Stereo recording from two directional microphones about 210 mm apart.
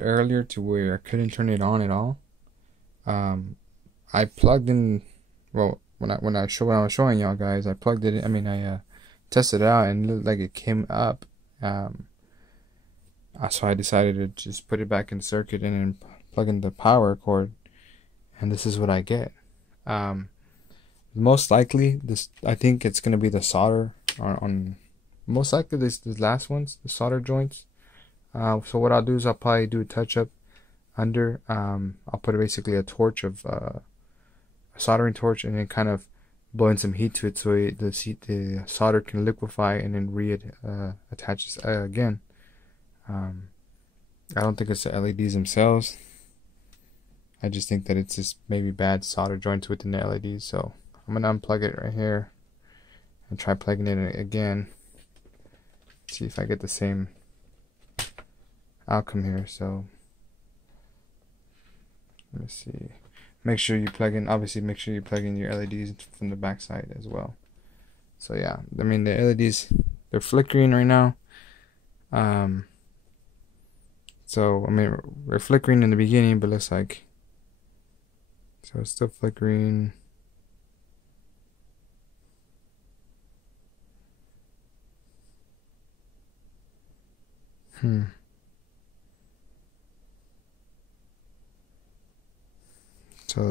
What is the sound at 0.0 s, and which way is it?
Speech, 40° right (ahead or behind).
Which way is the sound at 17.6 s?
35° left (ahead or behind).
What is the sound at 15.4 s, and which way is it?
Speech, 35° left (ahead or behind).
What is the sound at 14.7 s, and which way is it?
Speech, centre (ahead or behind).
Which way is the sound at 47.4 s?
35° left (ahead or behind).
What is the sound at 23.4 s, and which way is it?
Speech, 30° left (ahead or behind).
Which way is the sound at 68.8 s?
35° left (ahead or behind).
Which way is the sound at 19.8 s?
Centre (ahead or behind).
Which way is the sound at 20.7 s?
30° left (ahead or behind).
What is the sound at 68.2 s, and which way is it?
Speech, 15° left (ahead or behind).